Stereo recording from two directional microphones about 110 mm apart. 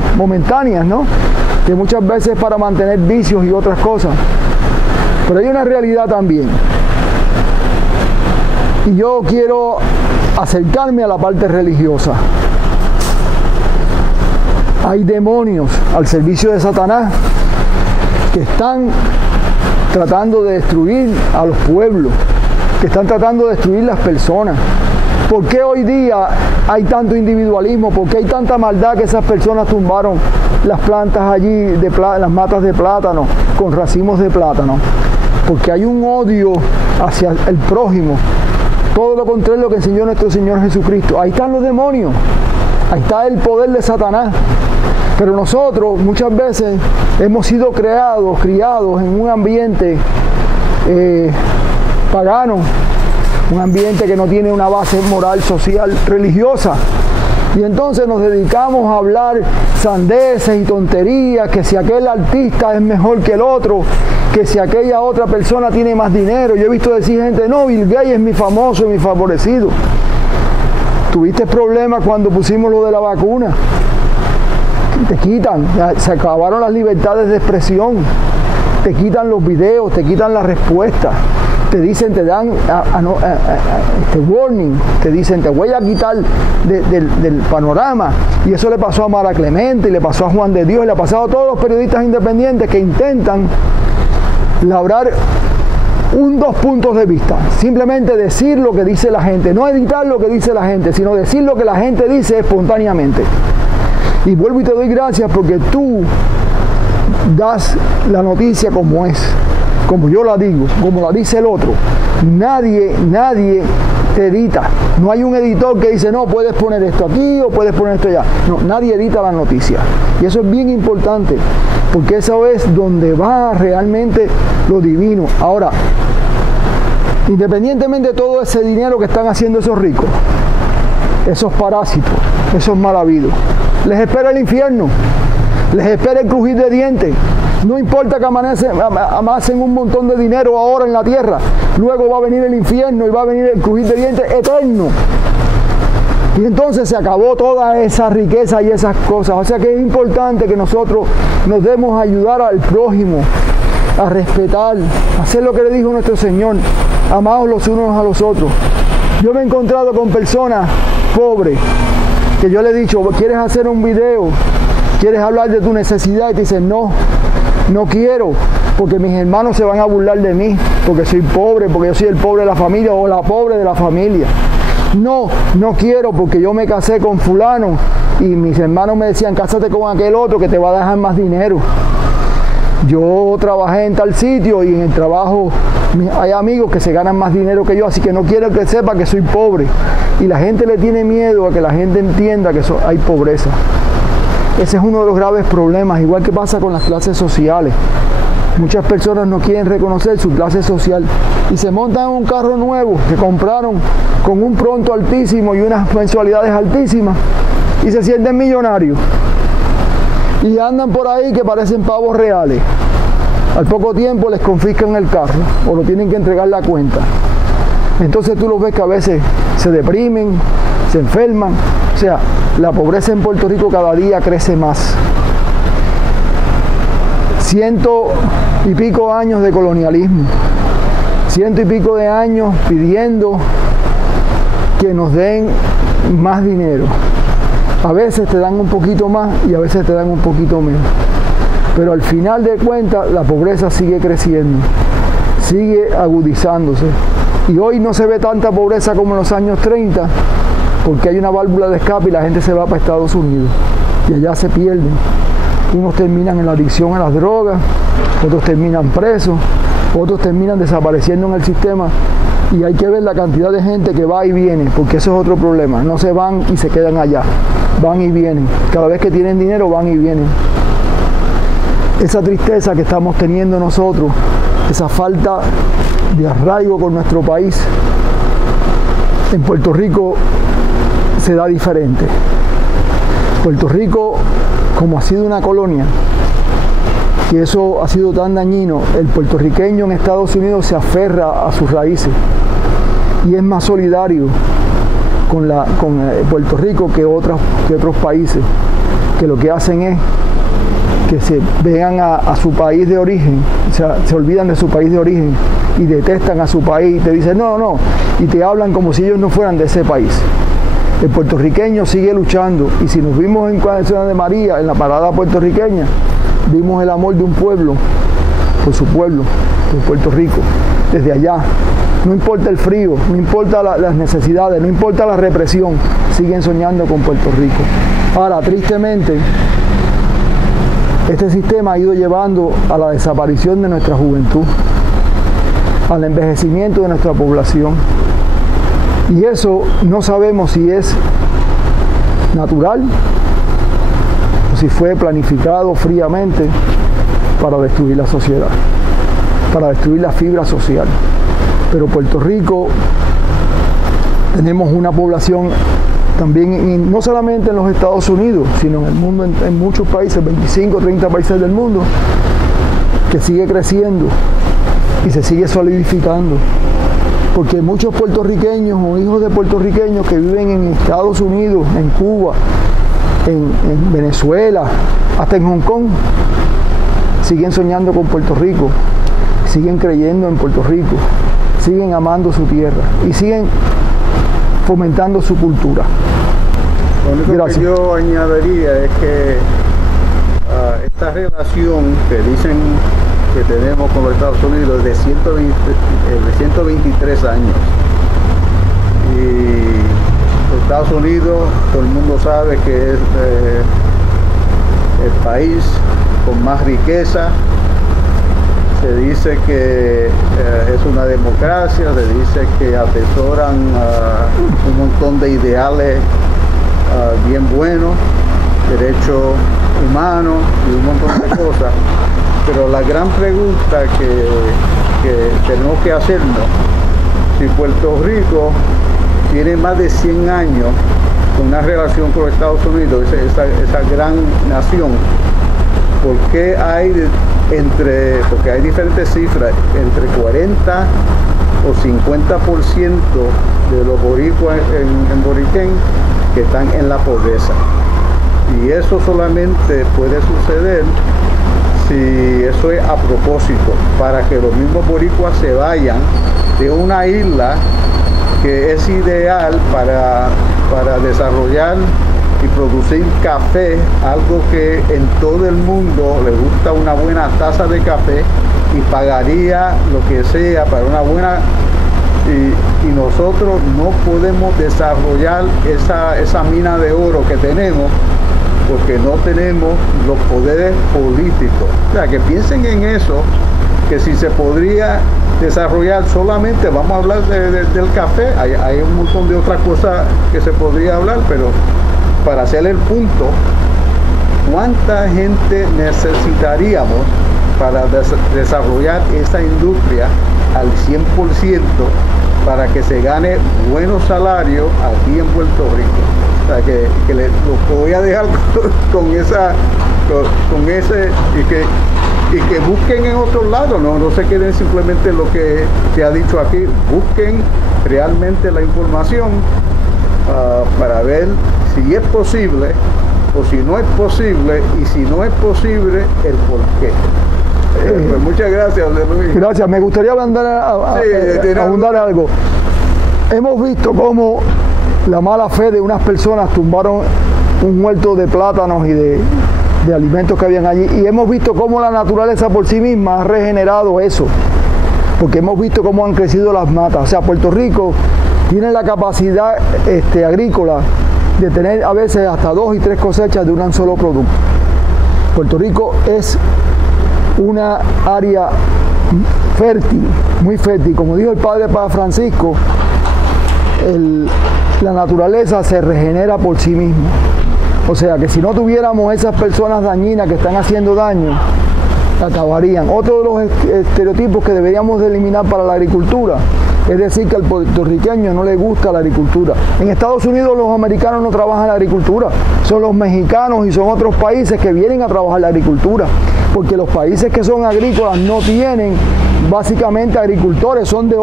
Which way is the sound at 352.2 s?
20° right (ahead or behind).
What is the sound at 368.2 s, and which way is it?
Speech, 30° right (ahead or behind).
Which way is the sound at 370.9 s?
25° right (ahead or behind).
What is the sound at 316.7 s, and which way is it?
Speech, 30° right (ahead or behind).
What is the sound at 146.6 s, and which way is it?
A man's voice, 15° right (ahead or behind).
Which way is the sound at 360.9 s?
15° right (ahead or behind).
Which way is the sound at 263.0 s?
25° right (ahead or behind).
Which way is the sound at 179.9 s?
Centre (ahead or behind).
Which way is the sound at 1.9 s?
15° right (ahead or behind).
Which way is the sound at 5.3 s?
10° right (ahead or behind).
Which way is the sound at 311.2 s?
Centre (ahead or behind).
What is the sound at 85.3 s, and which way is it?
A man's voice, 5° right (ahead or behind).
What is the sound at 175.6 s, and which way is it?
Speech, 10° right (ahead or behind).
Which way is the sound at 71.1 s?
Centre (ahead or behind).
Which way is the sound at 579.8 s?
Centre (ahead or behind).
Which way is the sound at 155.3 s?
10° right (ahead or behind).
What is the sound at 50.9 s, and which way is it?
Speech, 15° right (ahead or behind).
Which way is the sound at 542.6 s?
10° left (ahead or behind).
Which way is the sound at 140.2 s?
5° right (ahead or behind).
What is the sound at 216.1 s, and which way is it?
Speech, 30° right (ahead or behind).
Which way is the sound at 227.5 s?
Centre (ahead or behind).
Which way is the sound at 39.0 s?
15° right (ahead or behind).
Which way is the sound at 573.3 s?
20° right (ahead or behind).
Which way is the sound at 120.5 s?
20° right (ahead or behind).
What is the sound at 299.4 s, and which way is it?
Speech, 10° right (ahead or behind).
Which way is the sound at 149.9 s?
5° right (ahead or behind).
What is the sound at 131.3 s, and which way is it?
A man's voice, 10° right (ahead or behind).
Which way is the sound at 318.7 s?
5° right (ahead or behind).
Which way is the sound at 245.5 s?
10° right (ahead or behind).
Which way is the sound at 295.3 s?
10° right (ahead or behind).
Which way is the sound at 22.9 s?
Centre (ahead or behind).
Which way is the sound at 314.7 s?
5° right (ahead or behind).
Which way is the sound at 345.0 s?
10° right (ahead or behind).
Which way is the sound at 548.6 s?
15° right (ahead or behind).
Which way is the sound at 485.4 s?
5° right (ahead or behind).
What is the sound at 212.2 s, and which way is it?
Speech, 5° left (ahead or behind).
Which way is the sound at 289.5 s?
10° right (ahead or behind).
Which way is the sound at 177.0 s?
Centre (ahead or behind).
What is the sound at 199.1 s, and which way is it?
A man's voice, 10° right (ahead or behind).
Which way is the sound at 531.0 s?
5° left (ahead or behind).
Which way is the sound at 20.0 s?
5° right (ahead or behind).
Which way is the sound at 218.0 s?
15° right (ahead or behind).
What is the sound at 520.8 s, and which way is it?
Vehicle, 5° right (ahead or behind).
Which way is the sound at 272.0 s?
Centre (ahead or behind).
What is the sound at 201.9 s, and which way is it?
Speech, 35° right (ahead or behind).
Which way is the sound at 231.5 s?
5° right (ahead or behind).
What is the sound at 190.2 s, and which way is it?
A man's voice, 5° right (ahead or behind).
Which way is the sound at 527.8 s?
5° right (ahead or behind).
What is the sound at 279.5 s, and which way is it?
Speech, 10° right (ahead or behind).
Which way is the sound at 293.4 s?
15° right (ahead or behind).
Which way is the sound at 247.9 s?
5° left (ahead or behind).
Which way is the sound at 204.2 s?
15° right (ahead or behind).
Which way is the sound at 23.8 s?
10° right (ahead or behind).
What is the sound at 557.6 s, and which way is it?
Speech, 15° right (ahead or behind).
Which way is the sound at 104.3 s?
5° right (ahead or behind).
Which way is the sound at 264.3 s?
Centre (ahead or behind).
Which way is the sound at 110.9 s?
15° right (ahead or behind).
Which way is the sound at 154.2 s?
25° right (ahead or behind).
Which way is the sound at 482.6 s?
5° right (ahead or behind).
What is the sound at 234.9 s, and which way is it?
Speech, 5° right (ahead or behind).